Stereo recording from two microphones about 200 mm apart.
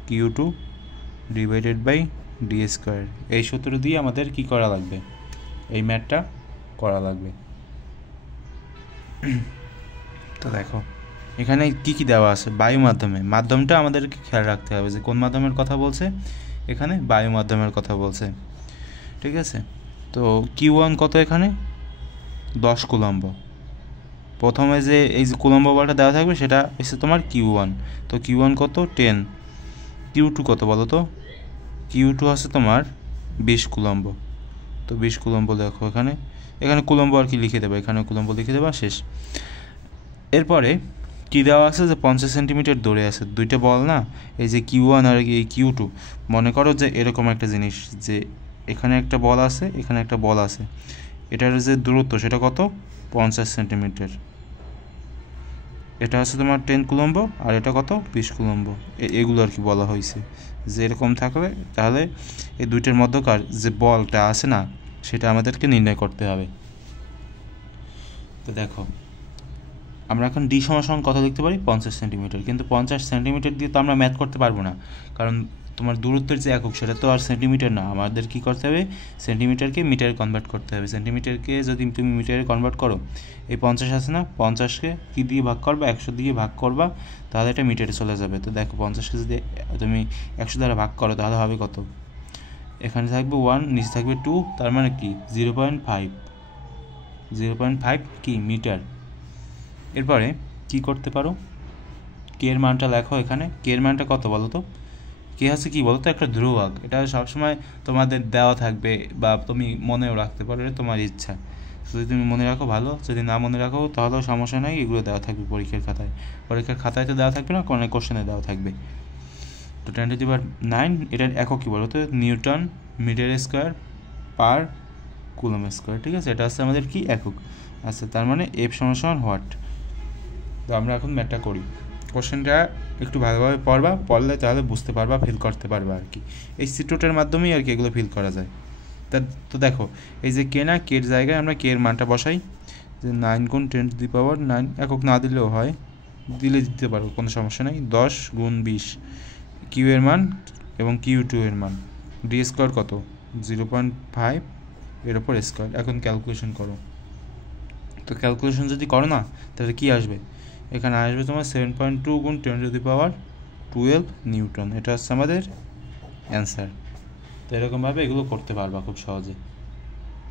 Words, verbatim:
Q two divided by D square. এই সূত্র দিয়ে আমাদের কি করা লাগবে, এই ম্যাথটা করা লাগবে। তো দেখো এখানে কি কি দেওয়া আছে, বায়ু মাধ্যমে, মাধ্যমটা আমাদেরকে খেয়াল রাখতে হবে যে কোন মাধ্যমের কথা বলছে, এখানে বায়ু মাধ্যমের কথা বলছে, ঠিক আছে। তো কিউ ওয়ান কত, এখানে দশ কুলম্ব। প্রথমে যে এই যে কুলম্ব বলটা দেওয়া থাকবে সেটা হচ্ছে তোমার কিউ ওয়ান। তো কিউ ওয়ান কত, টেন। কিউ টু কত বলো তো, কিউ টু আছে তোমার বিশ কুলম্ব। তো বিশ কুলম্ব দেখো এখানে, এখানে কুলম্ব আর কি লিখে দেবে, এখানে কুলম্ব লিখে দেবা, শেষ। এরপরে কী দেওয়া আছে যে পঞ্চাশ সেন্টিমিটার দূরে আছে, দুইটা বল না, এই যে কিউ ওয়ান আর এই কিউ টু। মনে করো যে এরকম একটা জিনিস যে এখানে একটা বল আছে, এখানে একটা বল আছে, এটার যে দূরত্ব সেটা কত, পঞ্চাশ সেন্টিমিটার। এটা হচ্ছে তোমার টেন কুলম্ব আর এটা কত, বিশ কুলম্ব। এগুলো আর কি বলা হয়েছে যে এরকম থাকলে তাহলে এই দুইটার মধ্যকার যে বলটা আছে না সেটা আমাদেরকে নির্ণয় করতে হবে। তো দেখো আমরা এখন ডি সমান কত লিখতে পারি, পঞ্চাশ সেন্টিমিটার। কিন্তু পঞ্চাশ সেন্টিমিটার দিয়ে তো আমরা ম্যাথ করতে পারবো না, কারণ তোমার দূরত্বের যে একক সেটা তো আর সেন্টিমিটার না, আমাদের কি করতে হবে, সেন্টিমিটারকে মিটারে কনভার্ট করতে হবে। সেন্টিমিটারকে যদি তুমি মিটারে কনভার্ট করো, এই পঞ্চাশ আছে না, পঞ্চাশকে কী দিয়ে ভাগ করবা, একশো দিয়ে ভাগ করবা, তাহলে এটা মিটারে চলে যাবে। তো দেখো পঞ্চাশকে যদি তুমি একশো দ্বারা ভাগ করো তাহলে হবে কত, এখানে থাকবে ওয়ান, নিচে থাকবে টু, তার মানে কি zero point five zero point five কি মিটার। এরপরে কি করতে পারো, কে এর মানটা লেখো এখানে। কে এর মানটা কত বলো তো, কে হচ্ছে কি বলো তো, একটা ধ্রুবক। এটা সবসময় তোমাদের দেওয়া থাকবে বা তুমি মনেও রাখতে পারো, এটা তোমার ইচ্ছা। যদি তুমি মনে রাখো ভালো, যদি না মনে রাখো তাহলেও সমস্যা নাই, এগুলো দেওয়া থাকবে পরীক্ষার খাতায়। পরীক্ষার খাতায় তো দেওয়া থাকবে না, কোনো কোশ্চেনে দেওয়া থাকবে। তো ten to the power nine, এটার একক কী বলো তো, নিউটন মিটার স্কোয়ার পার কুলম স্কোয়ার, ঠিক আছে। এটা হচ্ছে আমাদের কি একক। আচ্ছা, তার মানে এফ সমান সমান হোয়াট। তো আমরা এখন ম্যাথটা করি। কোশ্চেনটা একটু ভালোভাবে পড়বা, পড়লে তাহলে বুঝতে পারবা, ফিল করতে পারবা আর কি। এই চিত্রটার মাধ্যমেই আর কি এগুলো ফিল করা যায়। তা তো দেখো এই যে কে না, কের জায়গায় আমরা কে এর মানটা বসাই, যে নাইন গুণ ten to the power nine, একক না দিলেও হয়, দিলে দিতে পারো, কোনো সমস্যা নেই। দশ গুণ বিশ, কিউ এর মান এবং কিউ টু এর মান, ডি স্কোয়ার কত, জিরো পয়েন্ট ফাইভ এর ওপর স্কোয়ার। এখন ক্যালকুলেশন করো। তো ক্যালকুলেশন যদি করো না তাহলে কী আসবে, এখানে আসবে তোমার সেভেন পয়েন্ট টু গুণ ten to the power twelve Newton. এটা হচ্ছে আমাদের অ্যান্সার। তো এরকমভাবে এগুলো করতে পারবা খুব সহজে।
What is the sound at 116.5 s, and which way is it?
Speech, 55° left (ahead or behind).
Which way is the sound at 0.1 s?
60° left (ahead or behind).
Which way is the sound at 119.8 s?
55° left (ahead or behind).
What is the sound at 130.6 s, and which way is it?
Speech, 35° left (ahead or behind).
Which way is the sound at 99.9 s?
50° left (ahead or behind).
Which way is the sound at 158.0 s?
45° left (ahead or behind).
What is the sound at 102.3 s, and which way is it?
A man's voice, 30° left (ahead or behind).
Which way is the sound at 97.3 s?
35° left (ahead or behind).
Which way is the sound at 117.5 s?
35° left (ahead or behind).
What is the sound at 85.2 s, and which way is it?
A man's voice, 35° left (ahead or behind).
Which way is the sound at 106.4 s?
55° left (ahead or behind).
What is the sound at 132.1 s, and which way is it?
Speech, 50° left (ahead or behind).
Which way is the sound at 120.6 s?
40° left (ahead or behind).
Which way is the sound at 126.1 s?
55° left (ahead or behind).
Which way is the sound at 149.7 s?
55° left (ahead or behind).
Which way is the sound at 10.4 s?
55° left (ahead or behind).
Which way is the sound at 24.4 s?
65° left (ahead or behind).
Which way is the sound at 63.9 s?
60° left (ahead or behind).